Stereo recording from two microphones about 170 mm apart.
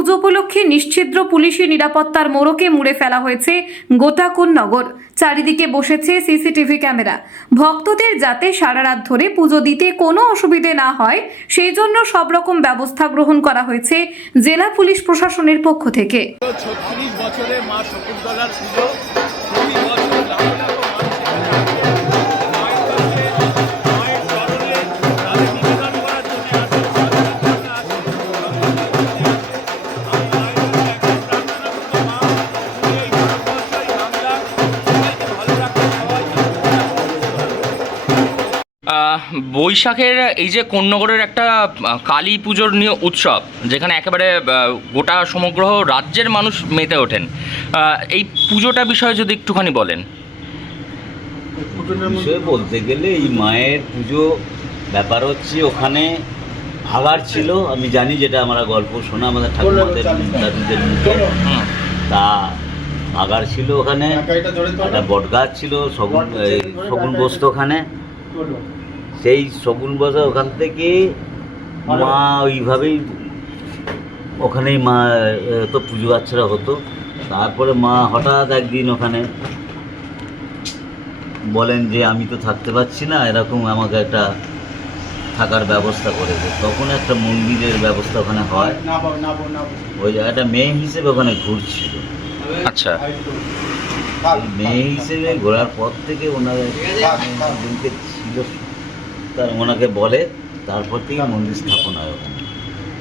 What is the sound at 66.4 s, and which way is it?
A man's voice, 5° right (ahead or behind).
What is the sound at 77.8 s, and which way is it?
A man's voice, 15° right (ahead or behind).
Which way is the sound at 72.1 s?
10° right (ahead or behind).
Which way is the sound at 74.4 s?
10° right (ahead or behind).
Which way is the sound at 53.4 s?
25° right (ahead or behind).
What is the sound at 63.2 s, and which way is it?
Speech, 20° right (ahead or behind).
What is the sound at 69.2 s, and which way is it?
A man's voice, 10° right (ahead or behind).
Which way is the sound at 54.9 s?
25° right (ahead or behind).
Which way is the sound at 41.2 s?
5° left (ahead or behind).